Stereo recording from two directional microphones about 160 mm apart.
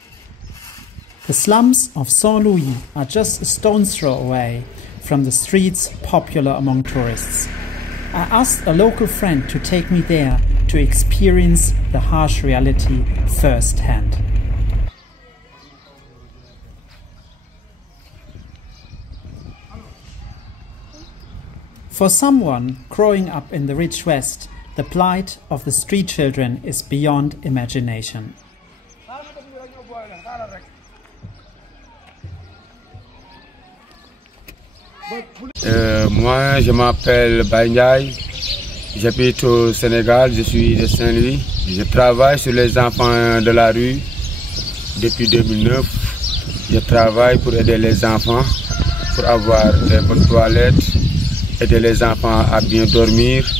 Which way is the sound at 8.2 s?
50° left (ahead or behind).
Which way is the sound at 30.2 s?
15° left (ahead or behind).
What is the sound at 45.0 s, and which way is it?
Speech, 10° right (ahead or behind).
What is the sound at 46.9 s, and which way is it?
Speech, centre (ahead or behind).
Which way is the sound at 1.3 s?
50° left (ahead or behind).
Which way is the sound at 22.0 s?
50° left (ahead or behind).